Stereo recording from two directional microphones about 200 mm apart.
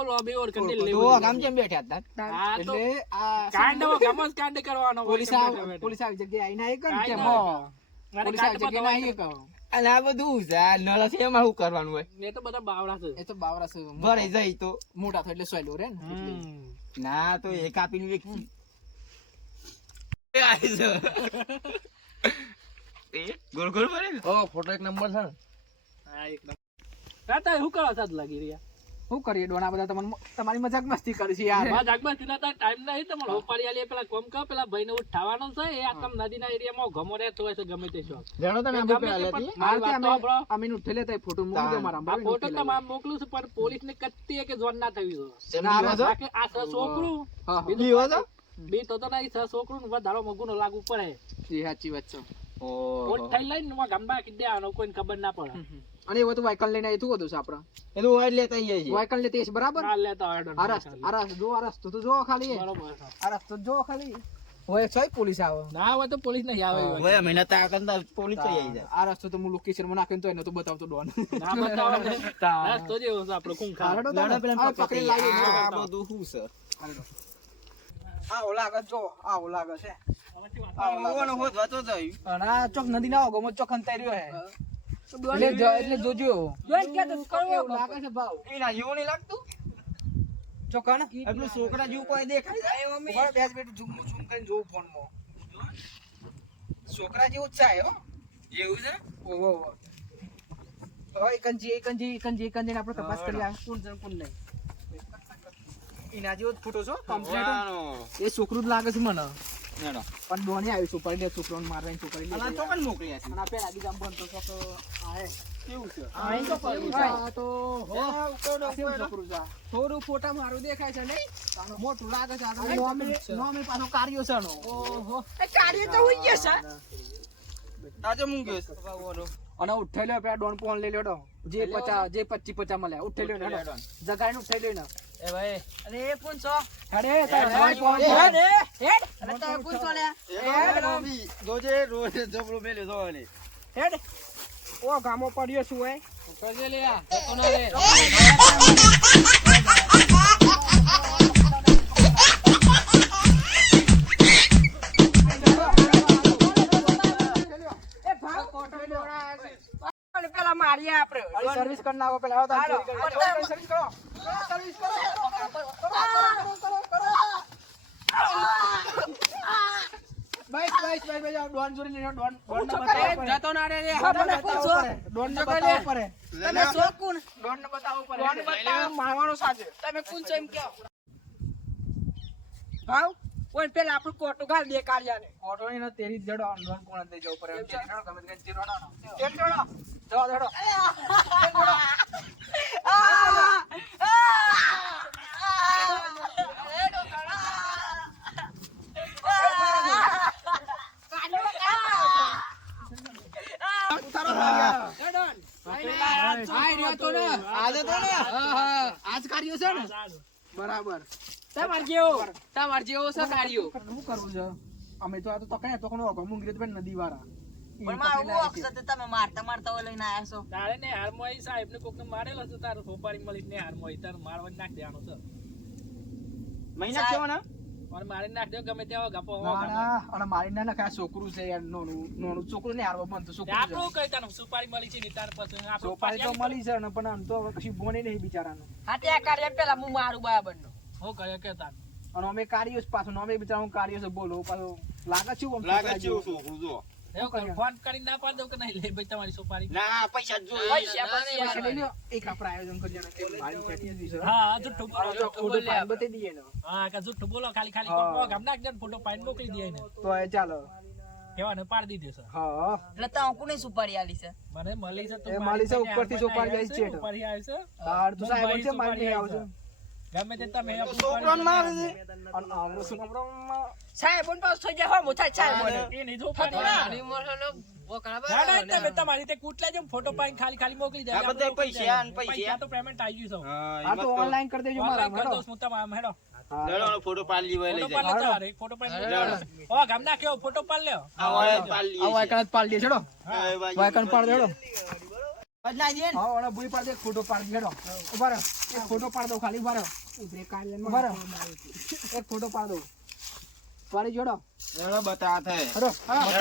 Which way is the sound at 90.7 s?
40° right (ahead or behind).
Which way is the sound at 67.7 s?
25° left (ahead or behind).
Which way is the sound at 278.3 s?
15° right (ahead or behind).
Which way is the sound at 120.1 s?
30° right (ahead or behind).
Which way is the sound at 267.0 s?
15° right (ahead or behind).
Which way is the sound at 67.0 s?
45° left (ahead or behind).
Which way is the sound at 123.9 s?
15° right (ahead or behind).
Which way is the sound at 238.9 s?
Centre (ahead or behind).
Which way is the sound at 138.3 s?
25° right (ahead or behind).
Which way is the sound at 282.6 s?
15° right (ahead or behind).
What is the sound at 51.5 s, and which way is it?
Speech, 10° left (ahead or behind).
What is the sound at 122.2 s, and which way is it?
A man's voice, 20° right (ahead or behind).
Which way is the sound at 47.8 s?
10° left (ahead or behind).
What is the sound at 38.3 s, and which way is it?
A man's voice, 10° left (ahead or behind).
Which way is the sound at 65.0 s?
25° left (ahead or behind).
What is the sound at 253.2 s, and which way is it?
Speech, 50° right (ahead or behind).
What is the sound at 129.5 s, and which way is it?
A man's voice, 25° right (ahead or behind).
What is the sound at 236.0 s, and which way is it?
Speech, 15° right (ahead or behind).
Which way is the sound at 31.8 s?
20° right (ahead or behind).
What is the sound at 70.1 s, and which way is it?
Speech, 45° left (ahead or behind).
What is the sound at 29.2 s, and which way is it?
Speech, 30° left (ahead or behind).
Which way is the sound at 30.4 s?
20° left (ahead or behind).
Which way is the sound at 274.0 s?
10° right (ahead or behind).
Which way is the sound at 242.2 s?
10° left (ahead or behind).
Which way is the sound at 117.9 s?
20° right (ahead or behind).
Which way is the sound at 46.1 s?
20° right (ahead or behind).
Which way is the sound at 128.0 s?
5° right (ahead or behind).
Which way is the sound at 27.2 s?
15° right (ahead or behind).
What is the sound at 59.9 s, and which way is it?
Speech, 20° right (ahead or behind).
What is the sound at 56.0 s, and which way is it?
A man's voice, 20° left (ahead or behind).